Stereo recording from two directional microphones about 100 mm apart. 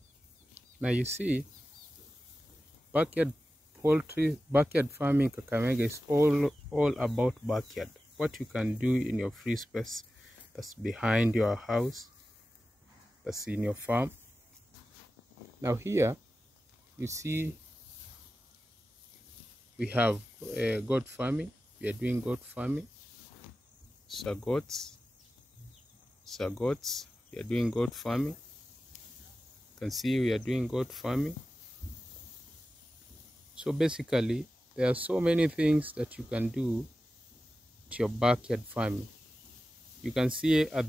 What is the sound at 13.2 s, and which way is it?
Speech, 5° right (ahead or behind).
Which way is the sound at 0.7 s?
10° right (ahead or behind).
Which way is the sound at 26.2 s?
5° left (ahead or behind).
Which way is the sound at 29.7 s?
Centre (ahead or behind).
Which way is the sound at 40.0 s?
5° right (ahead or behind).